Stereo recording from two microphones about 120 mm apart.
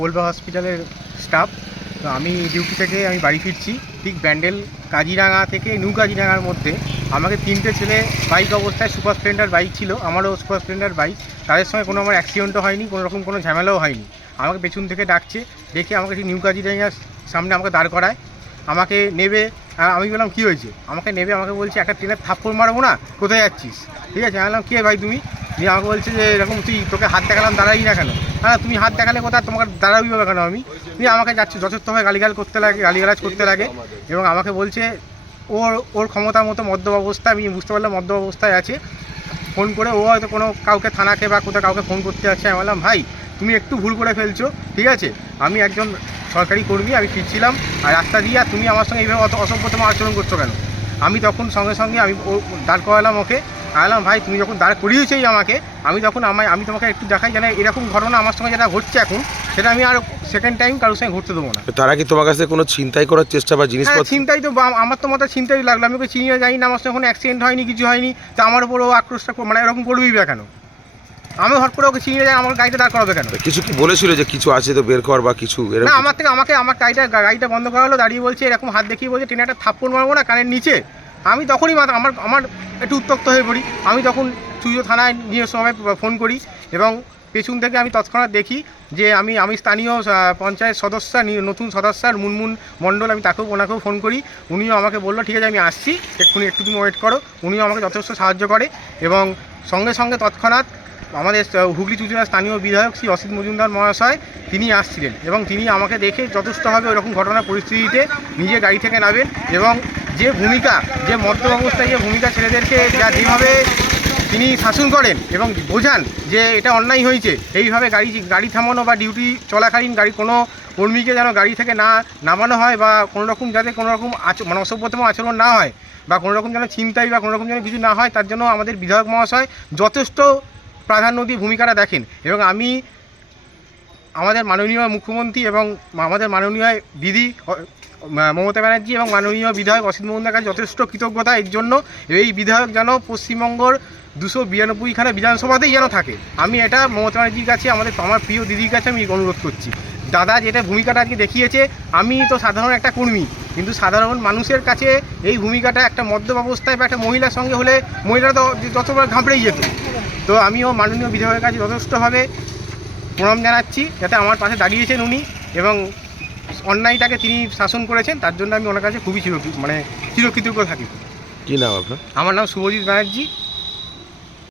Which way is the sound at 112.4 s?
30° left (ahead or behind).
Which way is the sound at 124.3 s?
30° left (ahead or behind).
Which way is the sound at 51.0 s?
30° left (ahead or behind).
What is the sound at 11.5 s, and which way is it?
Speech, 30° left (ahead or behind).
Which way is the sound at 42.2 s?
25° left (ahead or behind).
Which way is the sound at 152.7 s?
25° left (ahead or behind).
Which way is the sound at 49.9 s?
15° left (ahead or behind).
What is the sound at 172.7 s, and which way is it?
Speech, 20° left (ahead or behind).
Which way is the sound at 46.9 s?
30° left (ahead or behind).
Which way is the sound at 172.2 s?
30° left (ahead or behind).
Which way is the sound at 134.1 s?
35° left (ahead or behind).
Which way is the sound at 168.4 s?
15° left (ahead or behind).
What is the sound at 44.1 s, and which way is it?
Speech, 30° left (ahead or behind).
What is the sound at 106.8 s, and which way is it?
Speech, 5° left (ahead or behind).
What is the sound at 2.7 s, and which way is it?
Speech, 25° left (ahead or behind).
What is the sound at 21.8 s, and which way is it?
Speech, 25° left (ahead or behind).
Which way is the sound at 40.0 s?
30° left (ahead or behind).